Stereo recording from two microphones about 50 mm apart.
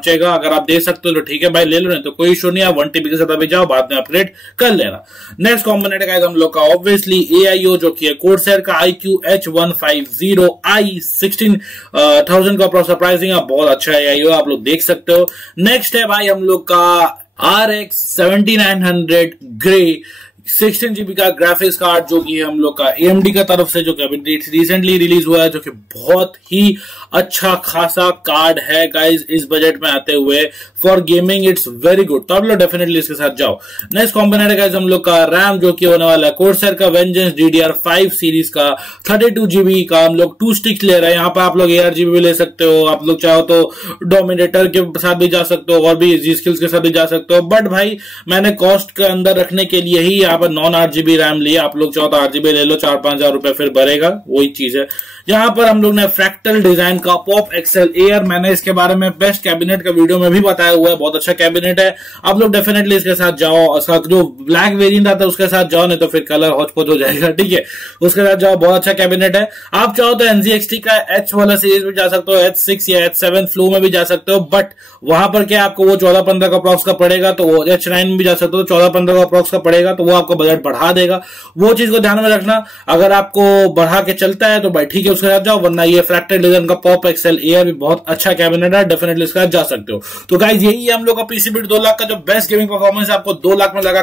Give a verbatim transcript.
जाएगा। अगर आप दे सकते हो तो ठीक है भाई ले लो, नहीं तो कोई इशू नहीं, आप वन टीबी के साथ अभी जाओ, बाद में अपग्रेड कर लेना। नेक्स्ट कॉम्पोनेंट है हम लोग का ऑब्वियसली ए आई ओ, जो कि है कोर्सेर का I Q H one five zero I sixteen thousand का प्रोसेसर प्राइसिंग है, बहुत अच्छा ए आई ओ आप लोग देख सकते हो। नेक्स्ट है भाई हम लोग का are x seventy nine hundred grey sixteen GB का ग्राफिक्स कार्ड, जो कि हम लोग का ए एम डी का तरफ से, जो कि अभी रिसेंटली रिलीज हुआ है, जो कि बहुत ही अच्छा खासा कार्ड है गाइज इस बजट में आते हुए। For gaming it's very good, तो आप लोग डेफिनेटली इसके साथ जाओ। नेक्स्ट कॉम्पोनेंट है गाइज हम लोग का रैम, जो कि होने वाला है कोर्सेर का vengeance D D R five series का थर्टी टू जीबी का हम लोग टू स्टिक्स ले रहे हैं। यहाँ पे आप लोग ए आर जी बी भी ले सकते हो, आप लोग चाहो तो डोमिनेटर के साथ भी जा सकते हो और भी जी स्किल्स के साथ भी जा सकते हो, बट भाई मैंने कॉस्ट के अंदर रखने के लिए ही यहाँ पर नॉन आठ जीबी रैम लिया। आप लोग चाहो तो आठ जीबी ले लो, चार पांच हजार रुपए फिर भरेगा, वही चीज है। यहाँ पर हम लोग ने फ्रैक्टल डिजाइन का पॉप एक्सेल एयर, मैंने इसके बारे में बेस्ट कैबिनेट का वीडियो में भी बताया हुआ है, बहुत अच्छा कैबिनेट है, आप लोग डेफिनेटली इसके साथ जाओ। साथ जो ब्लैक वेरिएंट आता है उसके साथ जाओ, नहीं तो फिर कलर हौच-पौच हो जाएगा, ठीक है, उसके साथ जाओ, बहुत अच्छा कैबिनेट है। आप चाहो तो एनजीएक्सटी का एच वाला सीरीज में जा सकते हो, एच सिक्स या एच सेवन फ्लो में भी जा सकते हो, बट वहां पर क्या आपको वो चौदह पंद्रह का अप्रॉक्स का पड़ेगा, तो वो एच नाइन में भी जा सकते हो, चौदह पंद्रह का अप्रॉक्स का पड़ेगा, तो वो आपको बजट बढ़ा देगा, वो चीज को ध्यान में रखना। अगर आपको बढ़ा के चलता है तो भाई ठीक है उसके साथ जाओ, वरना ये फ्रैक्टल डिजाइन का पॉप एक्सेल एयर भी बहुत अच्छा कैबिनेट है, डेफिनेटली इसके साथ जा सकते हो। तो गाइज यही है हम लोग का पीसीबी दो लाख का जो बेस्ट गेमिंग परफॉर्मेंस आपको दो लाख में लगा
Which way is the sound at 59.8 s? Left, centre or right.
Centre.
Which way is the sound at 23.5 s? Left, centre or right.
Centre.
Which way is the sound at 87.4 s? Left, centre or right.
Left.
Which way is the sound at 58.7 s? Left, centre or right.
Centre.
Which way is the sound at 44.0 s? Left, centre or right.
Centre.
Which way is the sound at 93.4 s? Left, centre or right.
Centre.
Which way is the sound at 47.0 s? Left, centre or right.
Centre.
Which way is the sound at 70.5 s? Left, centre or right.
Centre.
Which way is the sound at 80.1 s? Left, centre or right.
Centre.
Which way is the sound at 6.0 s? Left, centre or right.
Centre.